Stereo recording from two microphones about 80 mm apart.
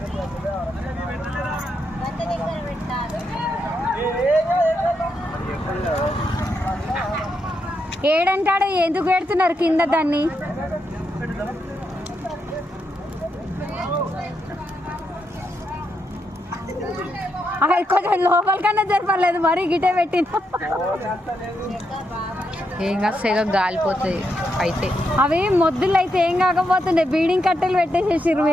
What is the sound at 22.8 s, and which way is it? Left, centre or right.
Speech, centre.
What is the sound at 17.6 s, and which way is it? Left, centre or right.
A woman's voice, right.